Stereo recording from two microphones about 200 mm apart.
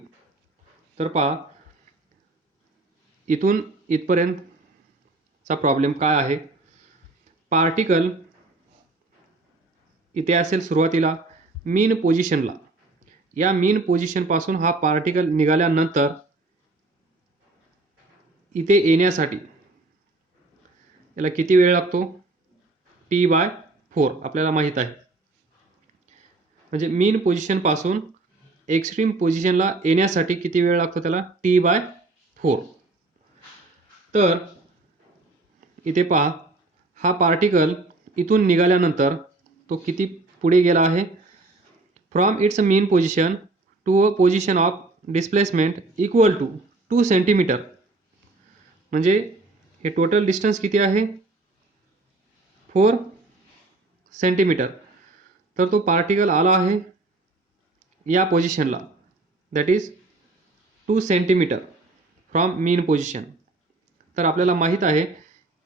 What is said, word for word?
तर पहा इथून इथपर्यंतचा प्रॉब्लेम काय आहे. पार्टिकल इथे असेल सुरुवातीला मीन पोझिशनला. या मीन पोझिशन पासून हा पार्टिकल निघाल्यानंतर इथे येण्यासाठी याला किती वेळ लागतो, टी बाय फोर आपल्याला माहित आहे. म्हणजे मीन पोझिशन पासून एक्स्ट्रीम पोझिशनला येण्यासाठी किती वेळ लागतो त्याला, टी बाय फोर. तर इथे पहा हा पार्टिकल इथून निघाल्यानंतर तो किती पुढे गेला आहे. From its mean position to a position of displacement equal to two centimetre. म्हणजे हे टोटल डिस्टन्स किती आहे, फोर सेंटीमीटर. तर तो पार्टिकल आला आहे या पोझिशनला, that is two centimetre from mean position. तर आपल्याला माहित आहे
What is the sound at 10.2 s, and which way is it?
Speech, 35° right (ahead or behind).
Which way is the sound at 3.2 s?
40° right (ahead or behind).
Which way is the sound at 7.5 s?
40° right (ahead or behind).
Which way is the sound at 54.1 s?
40° right (ahead or behind).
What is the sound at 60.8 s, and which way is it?
Speech, 35° right (ahead or behind).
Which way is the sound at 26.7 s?
35° right (ahead or behind).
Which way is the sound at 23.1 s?
40° right (ahead or behind).